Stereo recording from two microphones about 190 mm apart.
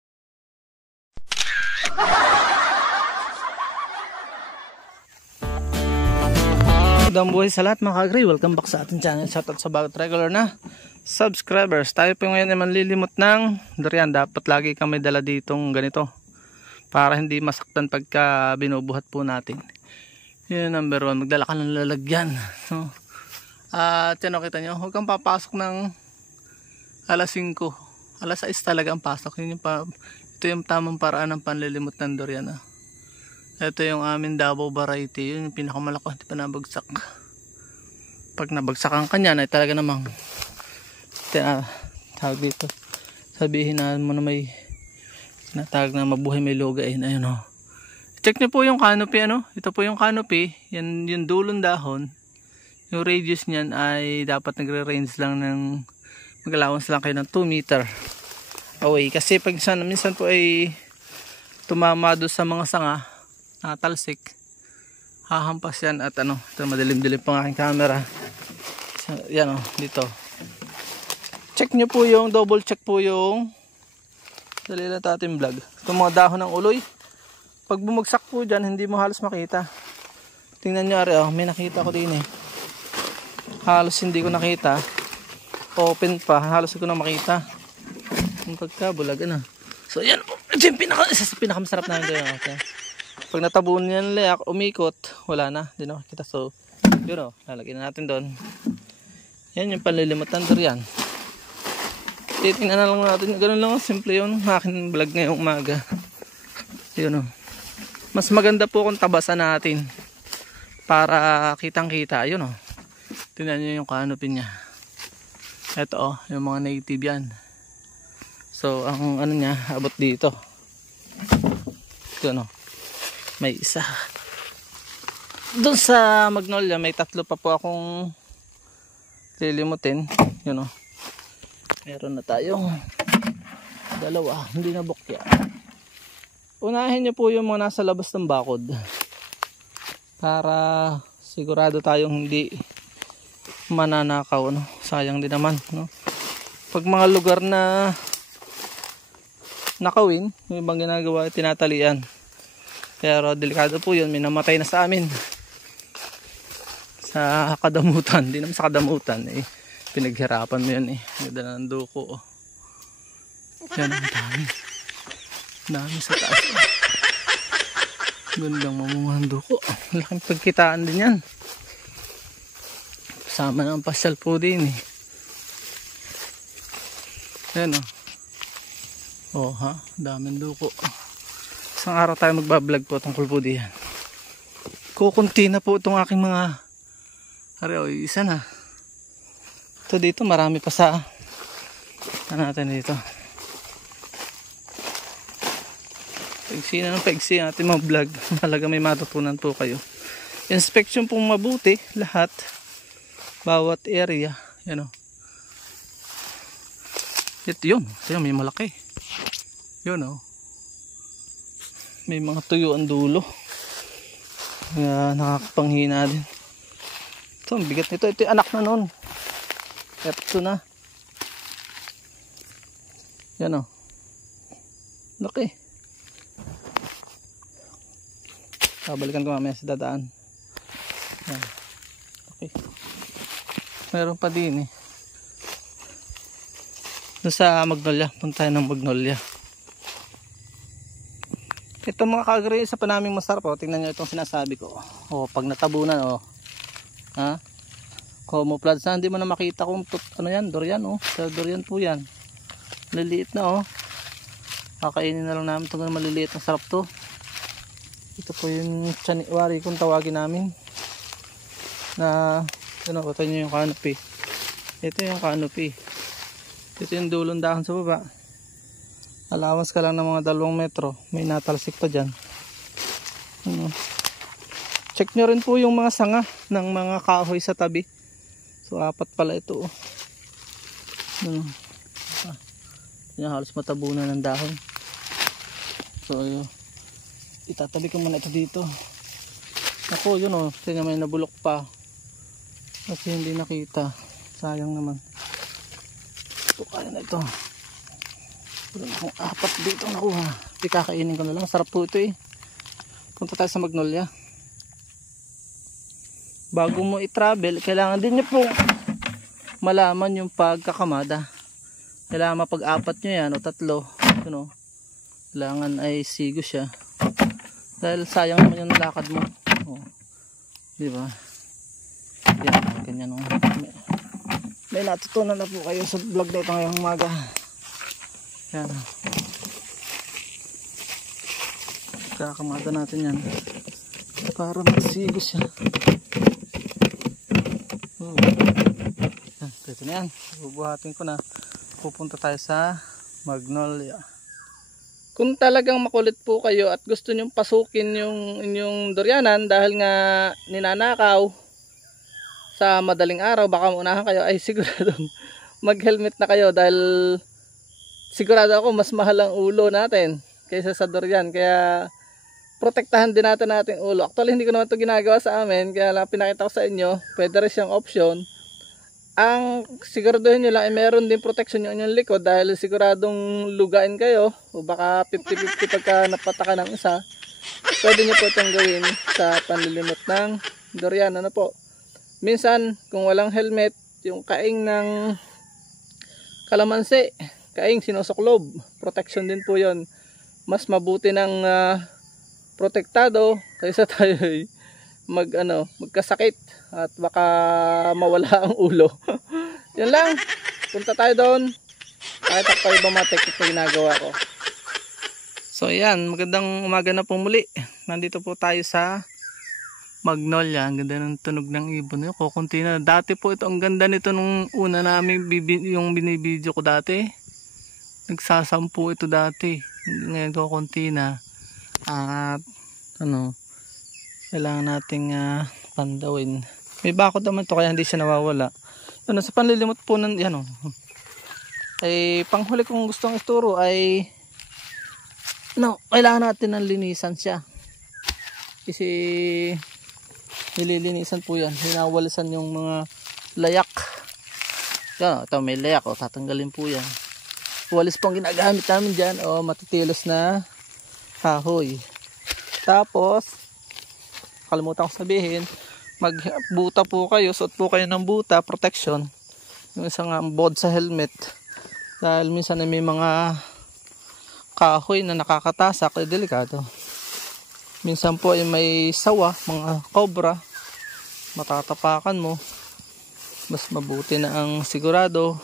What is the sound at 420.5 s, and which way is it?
Speech, 50° right (ahead or behind).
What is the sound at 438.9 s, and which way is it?
Speech, 65° right (ahead or behind).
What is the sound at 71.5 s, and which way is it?
Speech, 15° left (ahead or behind).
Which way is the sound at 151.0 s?
5° left (ahead or behind).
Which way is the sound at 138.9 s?
10° right (ahead or behind).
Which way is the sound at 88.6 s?
10° left (ahead or behind).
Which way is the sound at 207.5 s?
5° left (ahead or behind).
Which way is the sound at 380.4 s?
Centre (ahead or behind).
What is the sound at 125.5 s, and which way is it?
Speech, 5° left (ahead or behind).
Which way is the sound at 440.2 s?
5° right (ahead or behind).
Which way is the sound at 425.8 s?
40° right (ahead or behind).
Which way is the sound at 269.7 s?
15° right (ahead or behind).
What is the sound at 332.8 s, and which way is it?
Speech, 5° left (ahead or behind).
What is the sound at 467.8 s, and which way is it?
Speech, 20° left (ahead or behind).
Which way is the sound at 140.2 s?
20° right (ahead or behind).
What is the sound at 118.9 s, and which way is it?
Speech, 15° left (ahead or behind).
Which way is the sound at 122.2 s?
15° left (ahead or behind).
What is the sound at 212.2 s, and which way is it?
Speech, 75° right (ahead or behind).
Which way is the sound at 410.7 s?
35° right (ahead or behind).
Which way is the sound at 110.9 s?
5° left (ahead or behind).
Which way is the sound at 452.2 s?
10° right (ahead or behind).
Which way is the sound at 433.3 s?
Centre (ahead or behind).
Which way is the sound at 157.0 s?
10° left (ahead or behind).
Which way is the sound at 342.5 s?
60° right (ahead or behind).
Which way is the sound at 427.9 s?
10° left (ahead or behind).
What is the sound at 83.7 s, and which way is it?
Speech, 5° left (ahead or behind).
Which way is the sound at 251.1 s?
10° right (ahead or behind).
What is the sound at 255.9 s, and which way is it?
Speech, 5° right (ahead or behind).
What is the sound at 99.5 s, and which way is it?
Speech, 10° left (ahead or behind).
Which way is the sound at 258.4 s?
25° right (ahead or behind).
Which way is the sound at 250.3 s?
60° right (ahead or behind).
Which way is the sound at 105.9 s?
20° left (ahead or behind).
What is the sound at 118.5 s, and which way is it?
Cricket, 10° left (ahead or behind).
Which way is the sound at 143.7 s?
10° left (ahead or behind).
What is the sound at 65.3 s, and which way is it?
Speech, centre (ahead or behind).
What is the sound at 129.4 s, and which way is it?
Speech, 10° left (ahead or behind).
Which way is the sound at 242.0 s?
Centre (ahead or behind).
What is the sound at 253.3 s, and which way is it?
Speech, 10° right (ahead or behind).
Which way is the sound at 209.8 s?
35° right (ahead or behind).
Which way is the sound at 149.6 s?
10° left (ahead or behind).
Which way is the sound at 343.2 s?
45° right (ahead or behind).